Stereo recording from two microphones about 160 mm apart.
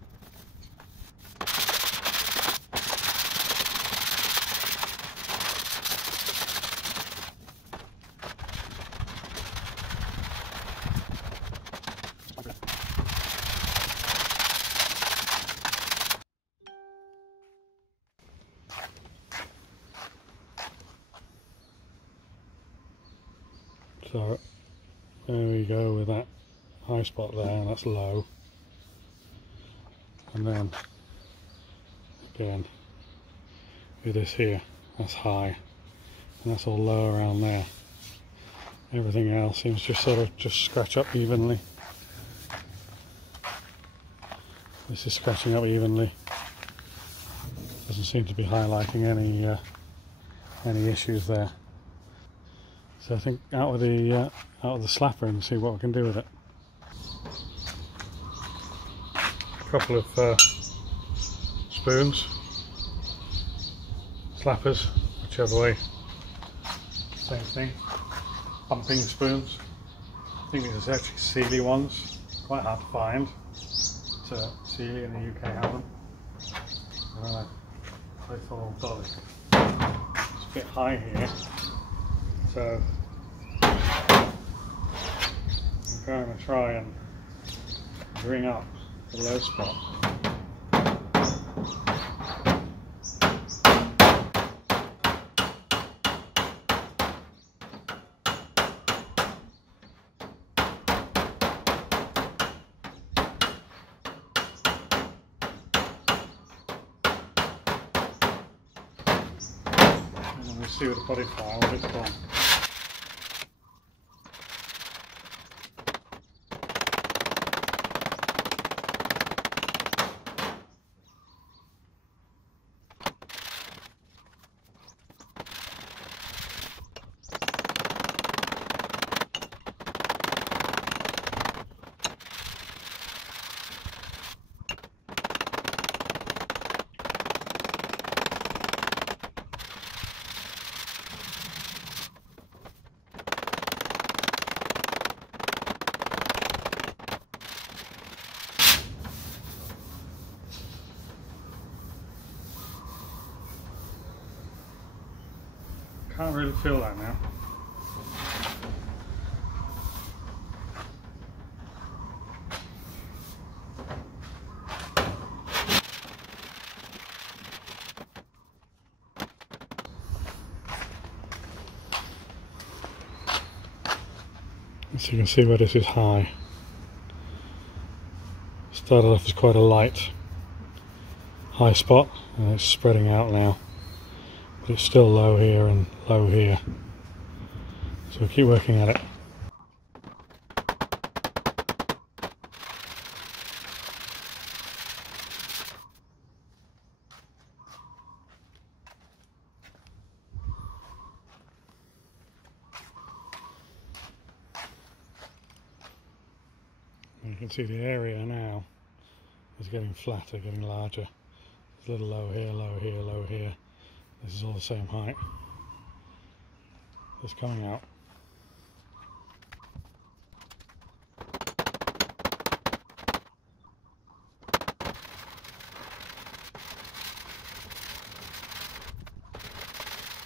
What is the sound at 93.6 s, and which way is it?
Hammer, 5° right (ahead or behind).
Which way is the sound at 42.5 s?
15° left (ahead or behind).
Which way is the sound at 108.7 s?
5° right (ahead or behind).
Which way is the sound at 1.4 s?
5° right (ahead or behind).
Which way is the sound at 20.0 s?
20° left (ahead or behind).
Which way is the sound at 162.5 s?
10° right (ahead or behind).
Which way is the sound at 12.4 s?
15° left (ahead or behind).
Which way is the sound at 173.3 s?
30° left (ahead or behind).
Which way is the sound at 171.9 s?
30° left (ahead or behind).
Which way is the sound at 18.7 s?
20° left (ahead or behind).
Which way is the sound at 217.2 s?
45° left (ahead or behind).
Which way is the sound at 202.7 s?
15° left (ahead or behind).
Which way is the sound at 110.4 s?
10° right (ahead or behind).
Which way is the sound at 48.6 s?
25° left (ahead or behind).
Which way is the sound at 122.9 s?
5° right (ahead or behind).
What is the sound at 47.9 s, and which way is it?
Speech, 40° left (ahead or behind).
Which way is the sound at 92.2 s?
5° right (ahead or behind).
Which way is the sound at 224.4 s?
15° right (ahead or behind).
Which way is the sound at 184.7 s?
45° left (ahead or behind).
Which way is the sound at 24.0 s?
40° left (ahead or behind).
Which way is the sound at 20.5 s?
20° left (ahead or behind).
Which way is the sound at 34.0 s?
50° left (ahead or behind).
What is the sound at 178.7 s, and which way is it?
Speech, 45° left (ahead or behind).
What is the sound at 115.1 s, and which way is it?
Machine gun, 5° right (ahead or behind).